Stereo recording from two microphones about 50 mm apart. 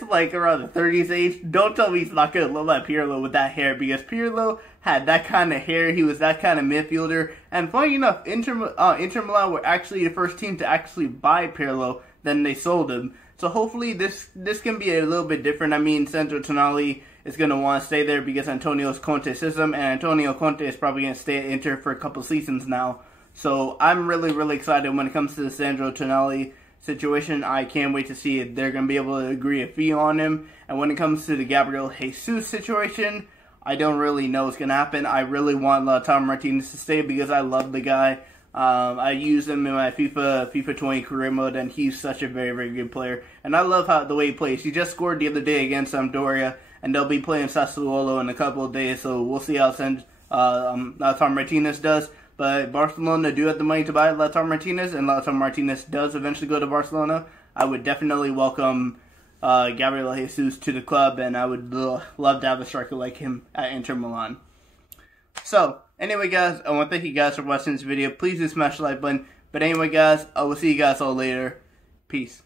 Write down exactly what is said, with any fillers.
like around the thirties age. Don't tell me he's not going to look like Pirlo with that hair, because Pirlo had that kind of hair. He was that kind of midfielder. And funny enough, Inter, uh, Inter Milan were actually the first team to actually buy Pirlo. Then they sold him. So hopefully this this can be a little bit different. I mean, Sandro Tonali is going to want to stay there because Antonio Conte's system, and Antonio Conte is probably going to stay at Inter for a couple seasons now. So I'm really, really excited when it comes to the Sandro Tonali situation. I can't wait to see if they're going to be able to agree a fee on him. And when it comes to the Gabriel Jesus situation, I don't really know what's going to happen. I really want Lautaro Martinez to stay because I love the guy. Um, I use him in my FIFA FIFA twenty career mode, and he's such a very, very good player. And I love how the way he plays. He just scored the other day against Sampdoria, and they'll be playing Sassuolo in a couple of days, so we'll see how Sand, uh, um, Lautaro Martinez does. But Barcelona do have the money to buy Lautaro Martinez, and Lautaro Martinez does eventually go to Barcelona. I would definitely welcome uh, Gabriel Jesus to the club, and I would uh, love to have a striker like him at Inter Milan. So, anyway guys, I want to thank you guys for watching this video. Please do smash the like button. But anyway guys, I will see you guys all later. Peace.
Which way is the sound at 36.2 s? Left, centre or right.
Right.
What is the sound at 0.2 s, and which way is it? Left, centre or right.
A man's voice, right.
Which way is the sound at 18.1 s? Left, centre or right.
Right.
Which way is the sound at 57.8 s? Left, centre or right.
Right.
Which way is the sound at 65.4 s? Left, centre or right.
Centre.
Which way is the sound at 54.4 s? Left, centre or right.
Right.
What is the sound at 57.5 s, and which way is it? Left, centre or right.
Speech, right.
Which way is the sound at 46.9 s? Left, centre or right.
Right.